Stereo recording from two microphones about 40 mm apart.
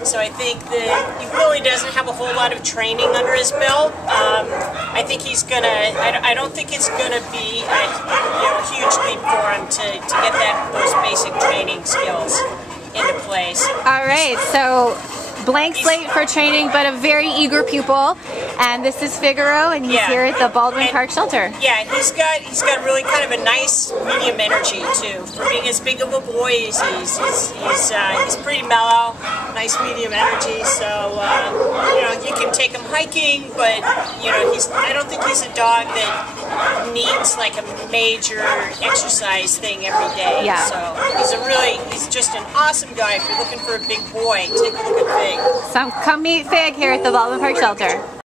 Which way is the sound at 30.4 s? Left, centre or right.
Centre.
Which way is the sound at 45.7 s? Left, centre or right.
Centre.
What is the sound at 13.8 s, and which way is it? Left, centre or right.
A woman's voice, right.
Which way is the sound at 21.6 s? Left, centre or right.
Centre.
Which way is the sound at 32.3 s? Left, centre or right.
Centre.